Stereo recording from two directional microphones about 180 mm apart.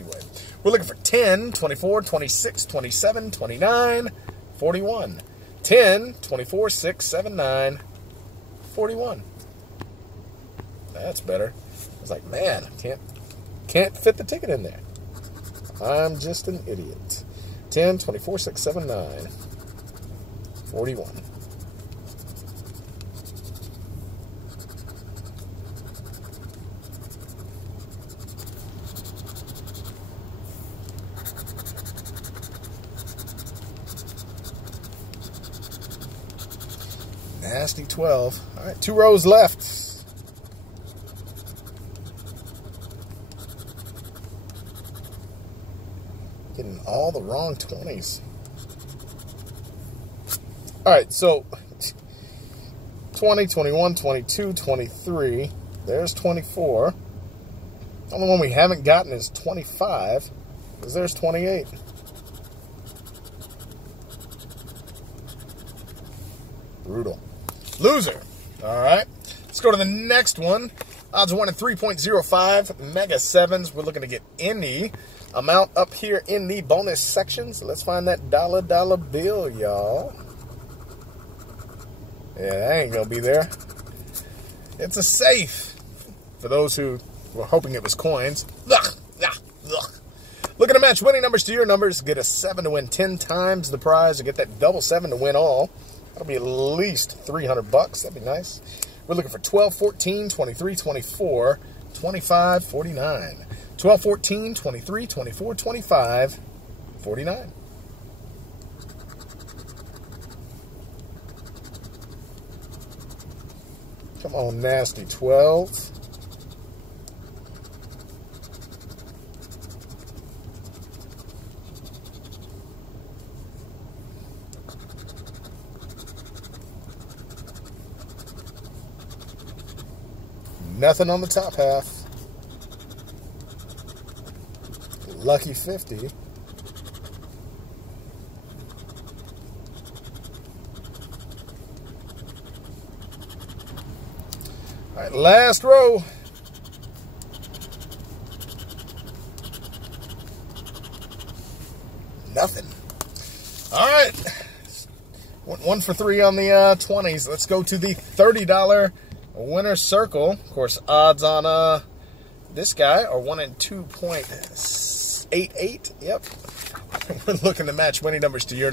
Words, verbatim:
anyway. We're looking for ten, twenty-four, twenty-six, twenty-seven, twenty-nine, forty-one. ten, twenty-four, six, seven, nine, forty-one. That's better. I was like, man, I can't, can't fit the ticket in there. I'm just an idiot. ten, twenty-four, six, seven, nine, forty-one. Nasty twelve. All right, two rows left. Getting all the wrong twenties. All right, so twenty, twenty-one, twenty-two, twenty-three. There's twenty-four. The only one we haven't gotten is twenty-five, because there's twenty-eight. Brutal. Loser. All right. Let's go to the next one. Odds one in three point oh five. Mega sevens. We're looking to get any amount up here in the bonus section. So let's find that dollar dollar bill, y'all. Yeah, that ain't going to be there. It's a safe. For those who were hoping it was coins. Ugh, ugh, ugh. Looking to match winning numbers to your numbers. Get a seven to win ten times the prize. Or get that double seven to win all. That'll be at least three hundred bucks. That'd be nice. We're looking for twelve, fourteen, twenty-three, twenty-four, twenty-five, forty-nine. twelve, fourteen, twenty-three, twenty-four, twenty-five, forty-nine. Come on, nasty twelve. Nothing on the top half. Lucky fifty. All right, last row. Nothing. All right. One for three on the uh, twenties. Let's go to the thirty dollar winner circle. Of course, odds on uh, this guy are one in two point eight eight. Yep. We're looking to match winning numbers to your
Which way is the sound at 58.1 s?
20° right (ahead or behind).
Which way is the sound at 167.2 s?
20° right (ahead or behind).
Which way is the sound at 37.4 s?
20° right (ahead or behind).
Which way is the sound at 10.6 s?
15° right (ahead or behind).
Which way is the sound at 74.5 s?
15° right (ahead or behind).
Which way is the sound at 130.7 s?
20° right (ahead or behind).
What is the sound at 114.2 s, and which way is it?
Speech, 15° right (ahead or behind).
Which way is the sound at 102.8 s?
15° right (ahead or behind).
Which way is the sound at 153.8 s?
25° right (ahead or behind).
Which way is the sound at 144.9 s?
20° right (ahead or behind).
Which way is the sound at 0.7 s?
20° right (ahead or behind).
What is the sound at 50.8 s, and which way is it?
Speech, 20° right (ahead or behind).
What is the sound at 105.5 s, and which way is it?
Speech, 15° right (ahead or behind).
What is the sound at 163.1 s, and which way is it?
Speech, 10° right (ahead or behind).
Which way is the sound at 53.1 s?
20° right (ahead or behind).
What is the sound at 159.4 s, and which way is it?
Speech, 5° right (ahead or behind).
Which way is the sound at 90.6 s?
15° right (ahead or behind).